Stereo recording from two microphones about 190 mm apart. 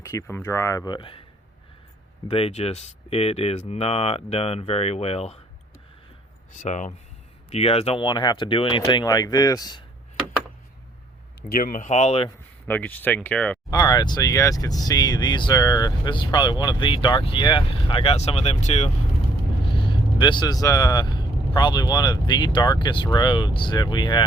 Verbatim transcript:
keep them dry, but they just, it is not done very well. So if you guys don't want to have to do anything like this, give them a holler, they'll get you taken care of. All right, so you guys can see these are, this is probably one of the dark, yeah, I got some of them too. This is uh, probably one of the darkest roads that we have.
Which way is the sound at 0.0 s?
15° left (ahead or behind).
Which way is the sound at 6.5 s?
40° left (ahead or behind).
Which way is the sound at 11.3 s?
50° left (ahead or behind).